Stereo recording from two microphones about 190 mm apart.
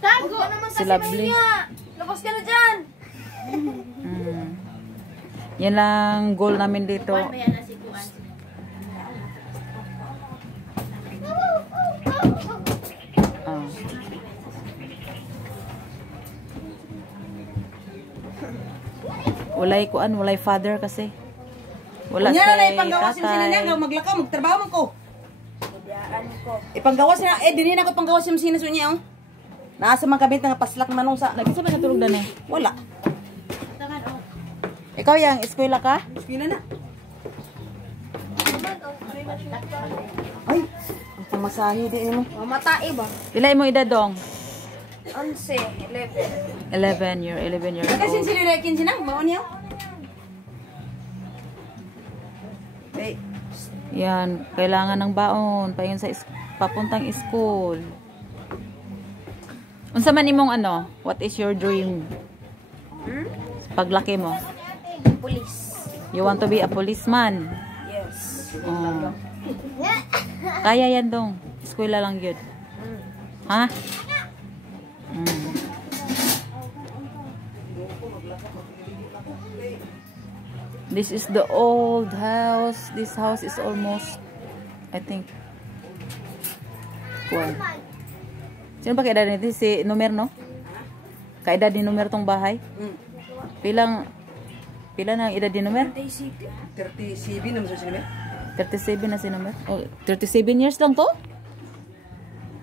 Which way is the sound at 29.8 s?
25° right (ahead or behind).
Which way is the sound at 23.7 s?
30° right (ahead or behind).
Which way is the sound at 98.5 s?
10° right (ahead or behind).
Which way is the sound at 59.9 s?
5° right (ahead or behind).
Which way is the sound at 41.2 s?
20° right (ahead or behind).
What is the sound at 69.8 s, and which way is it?
A child's voice, 25° left (ahead or behind).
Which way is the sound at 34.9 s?
20° right (ahead or behind).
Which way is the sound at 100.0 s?
50° right (ahead or behind).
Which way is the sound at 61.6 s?
5° right (ahead or behind).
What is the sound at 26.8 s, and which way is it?
A woman's voice, 40° right (ahead or behind).